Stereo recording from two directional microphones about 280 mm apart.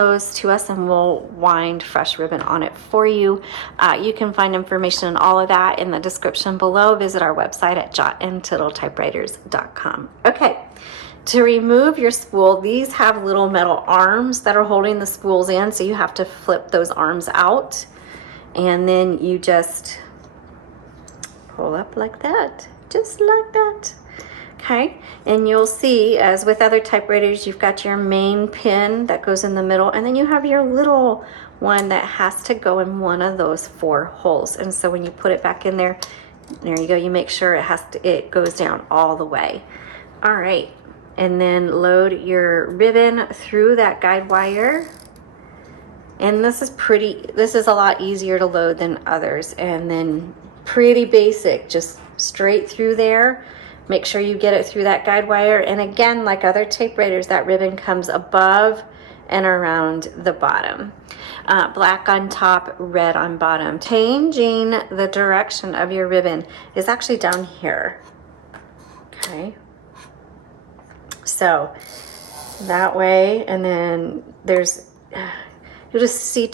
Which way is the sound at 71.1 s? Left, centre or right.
Centre.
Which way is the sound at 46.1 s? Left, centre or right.
Right.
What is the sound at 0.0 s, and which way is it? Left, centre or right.
Speech, right.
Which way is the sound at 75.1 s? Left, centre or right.
Centre.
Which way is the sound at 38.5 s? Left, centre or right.
Right.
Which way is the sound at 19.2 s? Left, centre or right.
Right.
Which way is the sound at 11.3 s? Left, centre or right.
Right.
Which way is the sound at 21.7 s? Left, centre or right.
Right.